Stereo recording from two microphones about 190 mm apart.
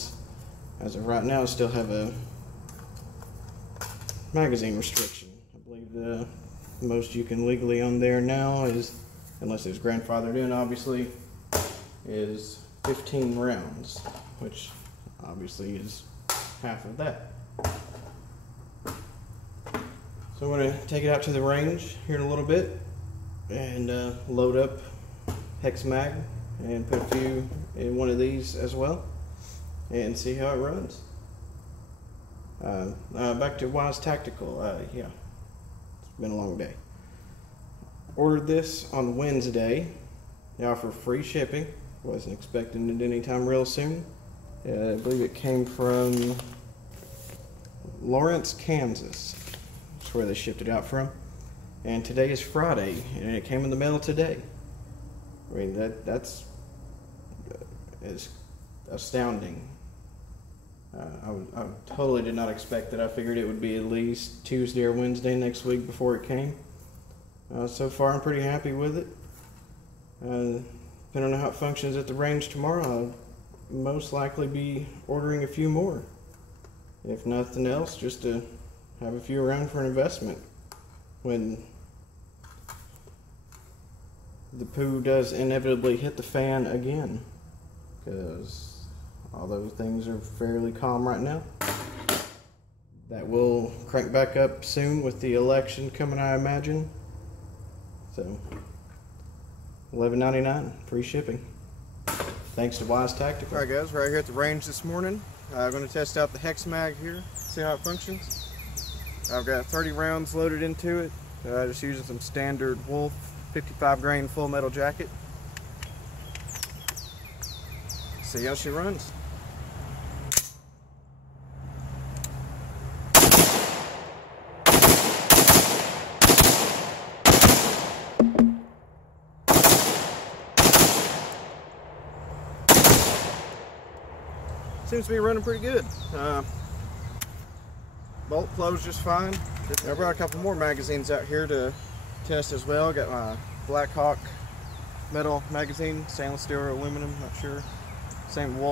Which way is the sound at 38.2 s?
45° left (ahead or behind).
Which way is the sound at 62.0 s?
40° left (ahead or behind).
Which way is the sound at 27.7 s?
40° left (ahead or behind).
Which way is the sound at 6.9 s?
40° left (ahead or behind).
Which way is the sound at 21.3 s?
45° left (ahead or behind).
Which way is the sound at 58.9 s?
45° left (ahead or behind).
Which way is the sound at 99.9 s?
45° left (ahead or behind).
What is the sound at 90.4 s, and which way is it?
Speech, 35° left (ahead or behind).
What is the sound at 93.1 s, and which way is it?
Speech, 45° left (ahead or behind).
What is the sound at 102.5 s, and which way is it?
Speech, 40° left (ahead or behind).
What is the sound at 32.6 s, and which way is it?
Speech, 45° left (ahead or behind).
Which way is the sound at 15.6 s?
40° left (ahead or behind).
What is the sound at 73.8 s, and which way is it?
Speech, 40° left (ahead or behind).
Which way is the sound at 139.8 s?
20° left (ahead or behind).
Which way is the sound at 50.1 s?
40° left (ahead or behind).